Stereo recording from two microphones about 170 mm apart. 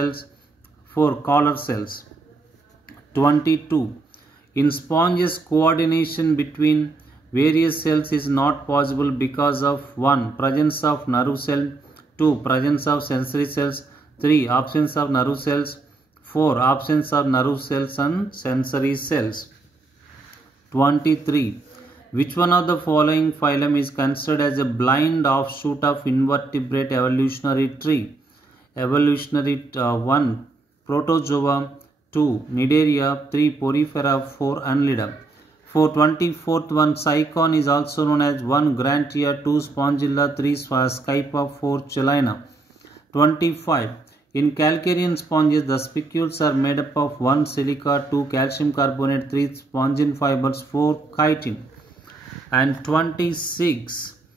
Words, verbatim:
cells, four collar cells. twenty-two. In sponges, coordination between various cells is not possible because of one. Presence of nerve cell, two. Presence of sensory cells, three. Absence of nerve cells, four. Absence of nerve cells and sensory cells. twenty-three. Which one of the following phylum is considered as a blind offshoot of invertebrate evolutionary tree? Evolutionary uh, one. Protozoa, two. Cnidaria, three. Porifera, four. Annelida. For twenty-fourth one, cycon is also known as one. Grantia, two. Spongilla, three. Skypa, four. Chelina. twenty-five. In calcarean sponges, the spicules are made up of one. Silica, two. Calcium carbonate, three. Spongin fibers, four. Chitin. And twenty-six.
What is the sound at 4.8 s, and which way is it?
Speech, 15° left (ahead or behind).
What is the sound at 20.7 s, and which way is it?
Speech, 15° left (ahead or behind).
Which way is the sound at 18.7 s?
10° left (ahead or behind).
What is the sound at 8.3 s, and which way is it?
Speech, 15° left (ahead or behind).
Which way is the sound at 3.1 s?
15° left (ahead or behind).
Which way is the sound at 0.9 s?
15° left (ahead or behind).